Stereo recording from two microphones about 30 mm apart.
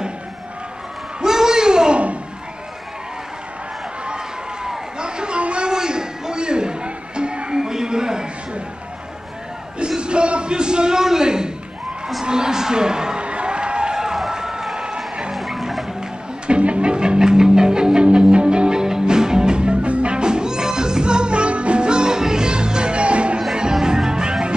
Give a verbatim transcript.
Where were you all? Now come on, where were you? Where were you? Oh, you were there. Shit. This is called I Feel So Lonely. That's my last year.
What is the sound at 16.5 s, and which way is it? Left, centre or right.
Music, right.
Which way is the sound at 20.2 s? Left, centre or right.
Right.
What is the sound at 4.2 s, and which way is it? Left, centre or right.
Run, right.